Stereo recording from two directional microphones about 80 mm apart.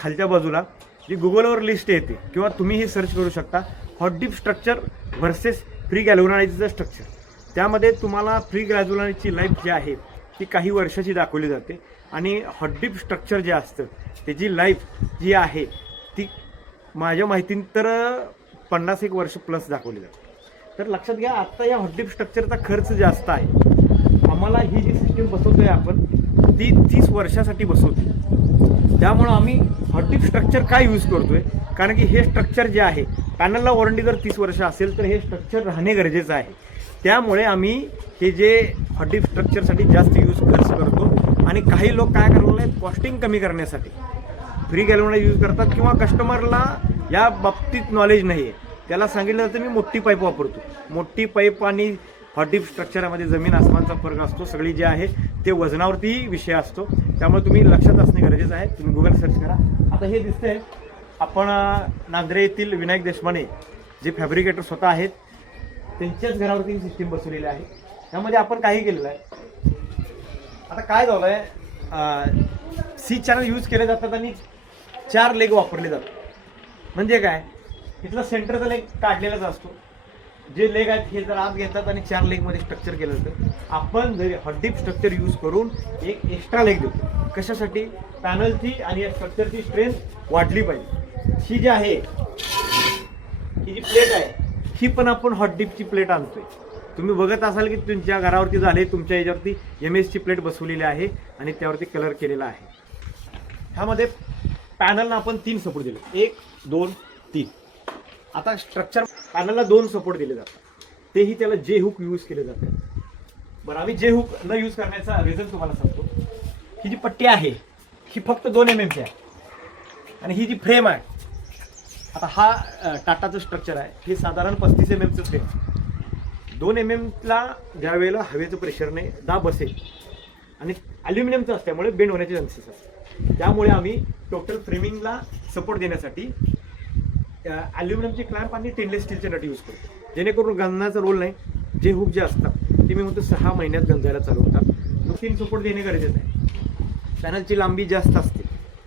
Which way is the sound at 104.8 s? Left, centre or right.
Right.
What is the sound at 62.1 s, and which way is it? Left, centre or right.
A man's voice, right.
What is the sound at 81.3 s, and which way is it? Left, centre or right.
Speech, right.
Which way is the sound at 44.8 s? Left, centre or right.
Right.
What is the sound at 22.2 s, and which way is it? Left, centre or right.
A man's voice, centre.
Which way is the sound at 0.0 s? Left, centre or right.
Right.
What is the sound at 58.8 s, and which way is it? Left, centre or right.
A man's voice, centre.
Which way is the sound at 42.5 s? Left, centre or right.
Centre.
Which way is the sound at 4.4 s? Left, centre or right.
Right.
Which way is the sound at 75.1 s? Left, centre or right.
Right.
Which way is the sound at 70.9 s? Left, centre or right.
Right.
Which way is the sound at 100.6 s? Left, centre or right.
Centre.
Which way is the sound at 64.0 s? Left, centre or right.
Right.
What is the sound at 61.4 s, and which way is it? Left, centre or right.
Speech, right.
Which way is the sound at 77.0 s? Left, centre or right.
Right.